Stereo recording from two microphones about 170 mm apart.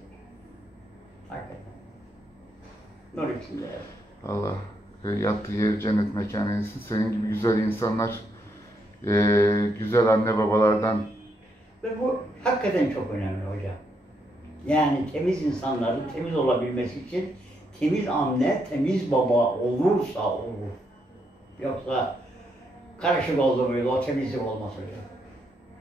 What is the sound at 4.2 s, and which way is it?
Speech, 20° left (ahead or behind).